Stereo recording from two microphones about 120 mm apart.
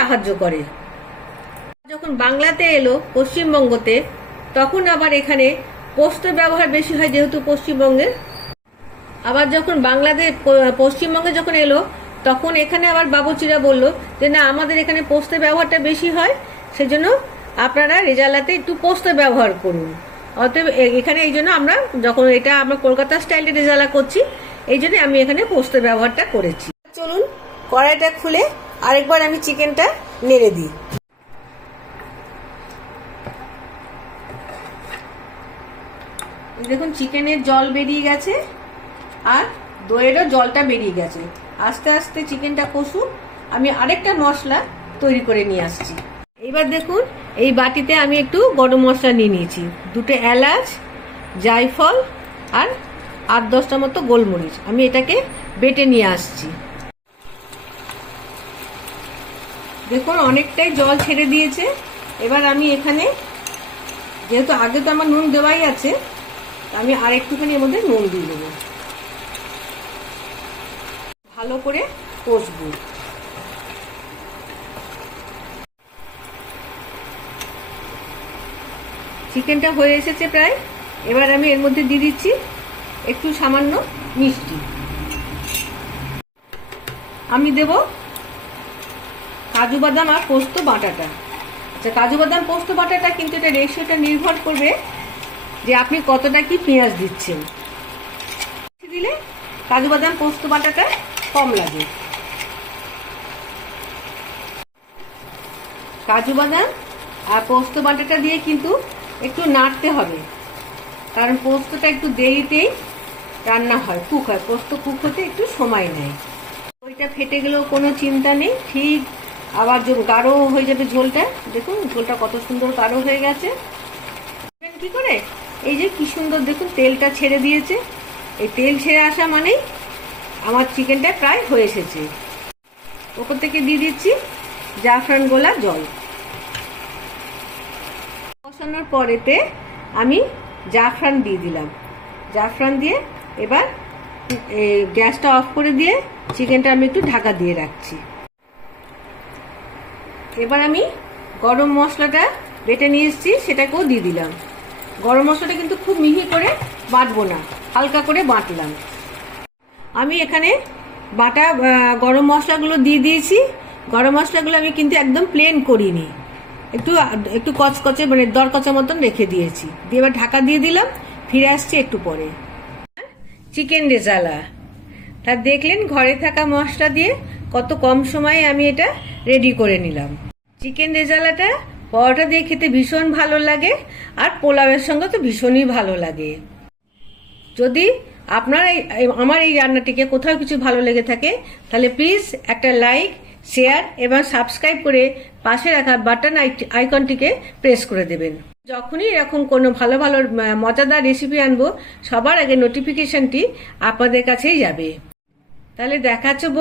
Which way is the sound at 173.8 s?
40° left (ahead or behind).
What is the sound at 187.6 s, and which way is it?
A woman's voice, 40° left (ahead or behind).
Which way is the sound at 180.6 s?
45° left (ahead or behind).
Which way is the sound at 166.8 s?
90° left.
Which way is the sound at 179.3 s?
50° left (ahead or behind).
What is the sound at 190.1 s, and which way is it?
A woman's voice, 30° left (ahead or behind).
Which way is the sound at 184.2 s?
40° left (ahead or behind).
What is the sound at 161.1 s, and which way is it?
A woman's voice, 90° left.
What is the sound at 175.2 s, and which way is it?
A woman's voice, 40° left (ahead or behind).